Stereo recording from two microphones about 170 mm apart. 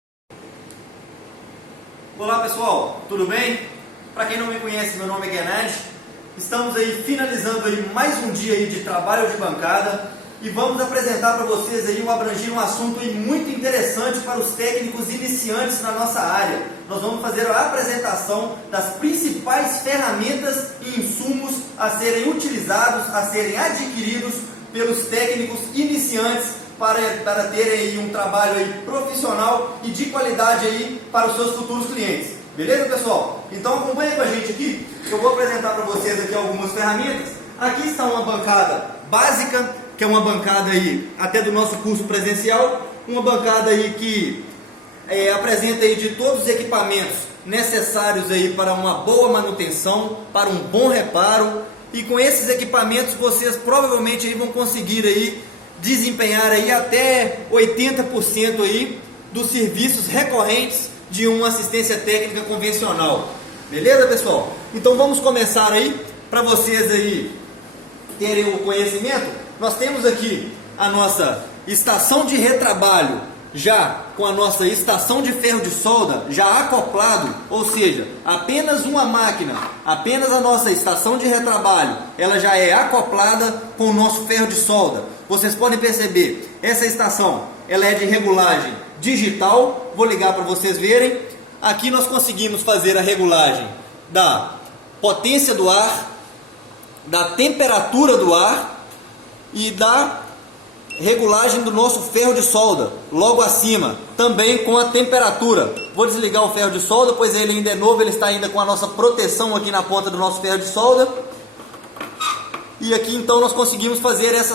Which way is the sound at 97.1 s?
40° left (ahead or behind).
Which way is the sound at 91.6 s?
45° left (ahead or behind).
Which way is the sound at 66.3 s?
65° left (ahead or behind).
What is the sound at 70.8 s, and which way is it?
A man's voice, 50° left (ahead or behind).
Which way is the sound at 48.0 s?
60° left (ahead or behind).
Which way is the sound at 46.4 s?
55° left (ahead or behind).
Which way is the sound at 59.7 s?
45° left (ahead or behind).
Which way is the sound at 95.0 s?
45° left (ahead or behind).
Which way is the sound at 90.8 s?
50° left (ahead or behind).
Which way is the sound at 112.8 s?
25° left (ahead or behind).